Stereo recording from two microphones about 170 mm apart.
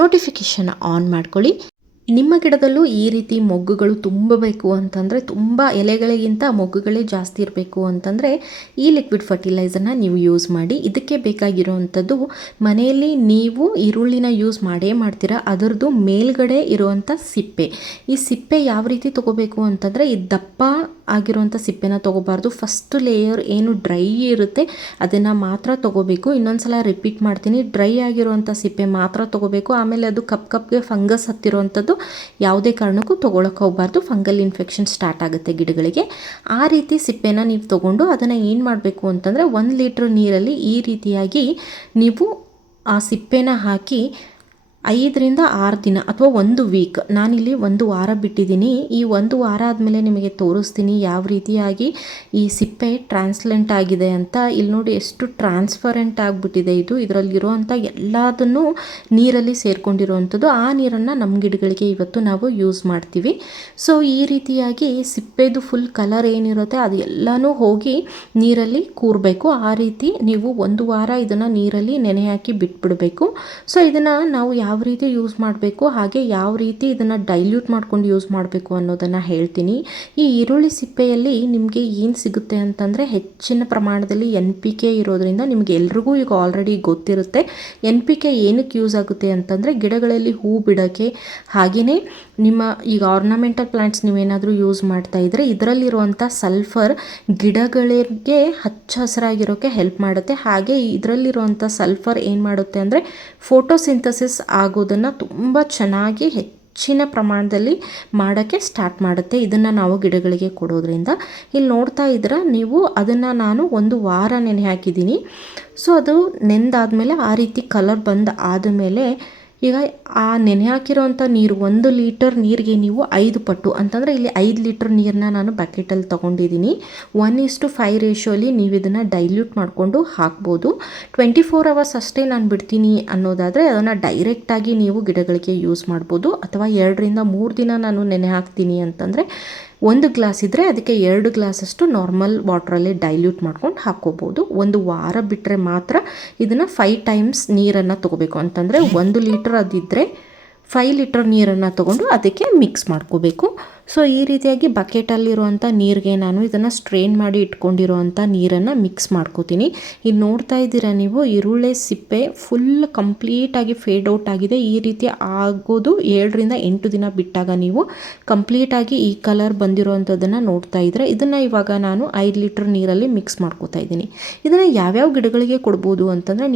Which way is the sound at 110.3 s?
25° right (ahead or behind).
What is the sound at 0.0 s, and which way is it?
Speech, 20° right (ahead or behind).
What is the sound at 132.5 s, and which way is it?
A woman's voice, 20° right (ahead or behind).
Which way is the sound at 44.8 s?
30° right (ahead or behind).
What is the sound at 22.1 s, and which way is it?
Speech, 25° right (ahead or behind).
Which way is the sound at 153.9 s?
15° right (ahead or behind).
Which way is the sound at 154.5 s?
15° right (ahead or behind).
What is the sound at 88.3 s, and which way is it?
A woman's voice, 25° right (ahead or behind).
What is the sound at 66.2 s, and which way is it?
Speech, 25° right (ahead or behind).